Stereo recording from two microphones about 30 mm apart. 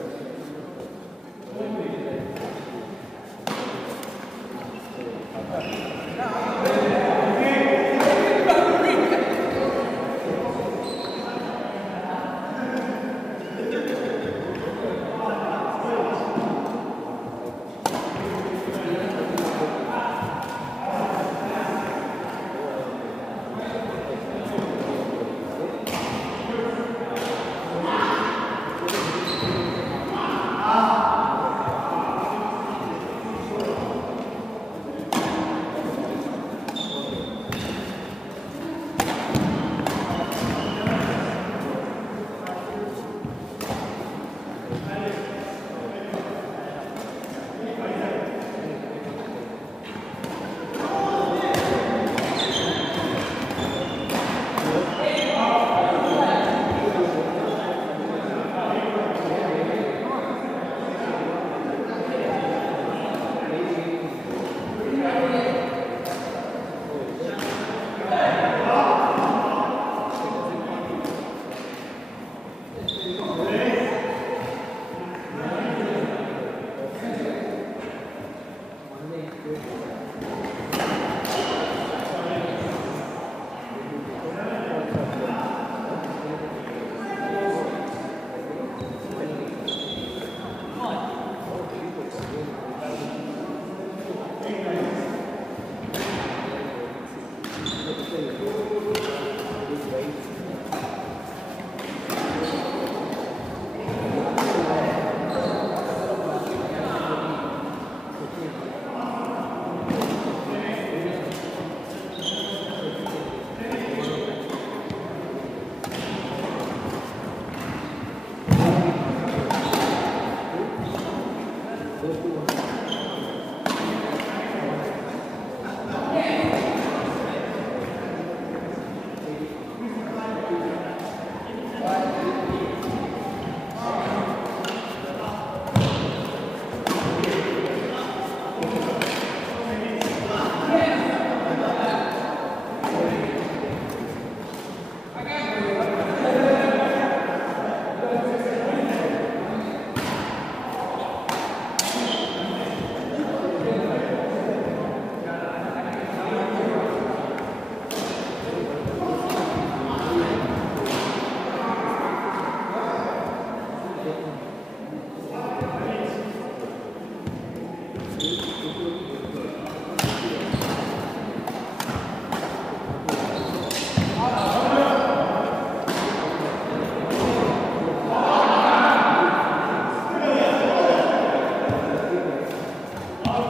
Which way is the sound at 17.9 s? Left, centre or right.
Centre.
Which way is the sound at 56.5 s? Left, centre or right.
Centre.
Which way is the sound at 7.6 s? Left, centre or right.
Centre.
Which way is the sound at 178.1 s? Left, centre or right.
Centre.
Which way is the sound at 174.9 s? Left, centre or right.
Centre.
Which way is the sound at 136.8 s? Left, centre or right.
Centre.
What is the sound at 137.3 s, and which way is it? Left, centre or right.
Music, centre.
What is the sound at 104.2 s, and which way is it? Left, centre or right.
Basketball bounce, centre.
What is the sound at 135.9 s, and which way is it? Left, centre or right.
Basketball bounce, centre.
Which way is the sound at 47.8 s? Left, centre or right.
Right.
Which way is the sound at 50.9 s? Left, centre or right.
Centre.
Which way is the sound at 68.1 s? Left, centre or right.
Centre.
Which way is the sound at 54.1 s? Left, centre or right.
Centre.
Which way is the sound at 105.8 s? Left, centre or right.
Centre.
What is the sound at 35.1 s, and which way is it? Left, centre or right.
Thump, centre.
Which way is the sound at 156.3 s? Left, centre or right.
Centre.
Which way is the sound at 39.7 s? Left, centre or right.
Centre.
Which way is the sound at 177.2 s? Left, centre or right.
Centre.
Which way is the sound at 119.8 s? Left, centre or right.
Centre.